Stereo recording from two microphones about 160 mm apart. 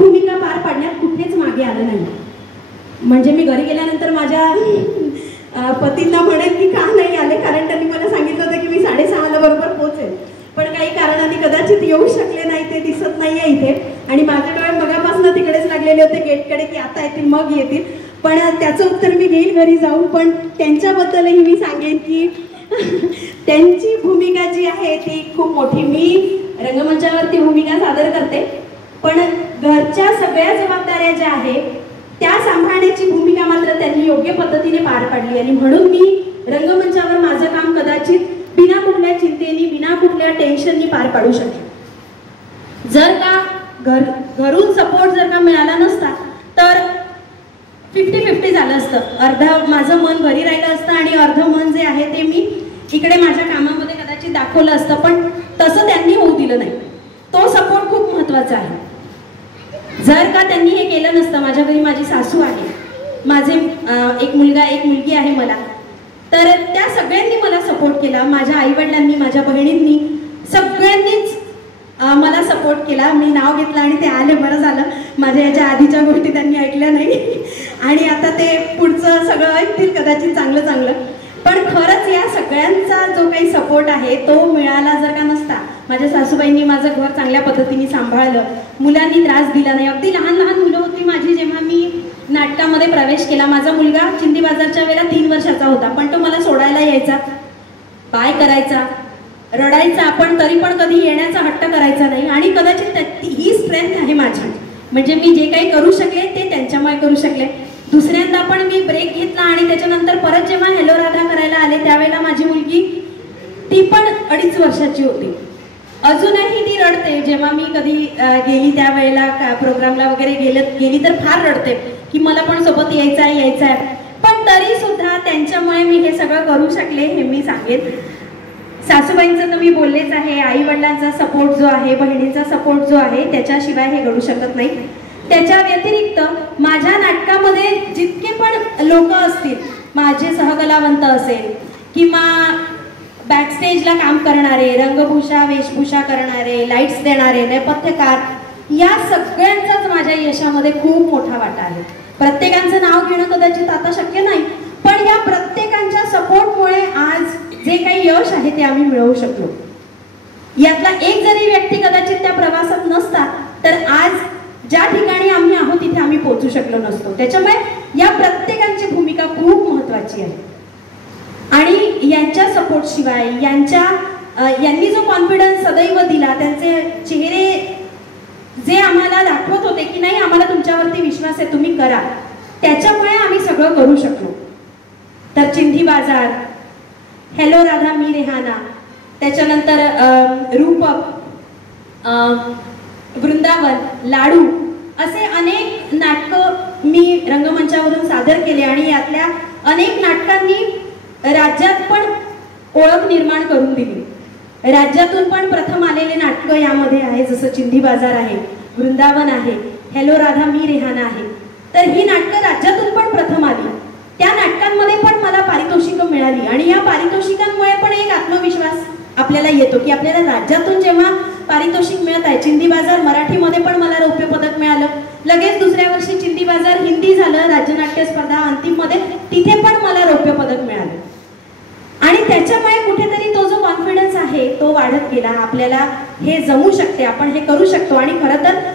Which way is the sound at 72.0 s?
90° left.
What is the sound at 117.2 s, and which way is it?
A woman's voice, 90° left.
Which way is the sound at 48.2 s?
85° left.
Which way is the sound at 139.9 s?
65° left (ahead or behind).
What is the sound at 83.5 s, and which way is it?
A woman's voice, 90° left.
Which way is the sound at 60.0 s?
90° left.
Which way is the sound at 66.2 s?
90° left.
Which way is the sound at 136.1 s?
65° left (ahead or behind).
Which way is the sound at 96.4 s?
90° left.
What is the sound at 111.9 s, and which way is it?
A woman's voice, 90° left.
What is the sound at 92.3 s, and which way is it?
A woman's voice, 90° left.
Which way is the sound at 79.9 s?
90° left.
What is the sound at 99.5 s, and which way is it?
A woman's voice, 90° left.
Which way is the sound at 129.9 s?
80° left.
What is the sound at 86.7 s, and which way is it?
A woman's voice, 90° left.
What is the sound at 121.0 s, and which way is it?
A woman's voice, 90° left.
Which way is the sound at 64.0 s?
90° left.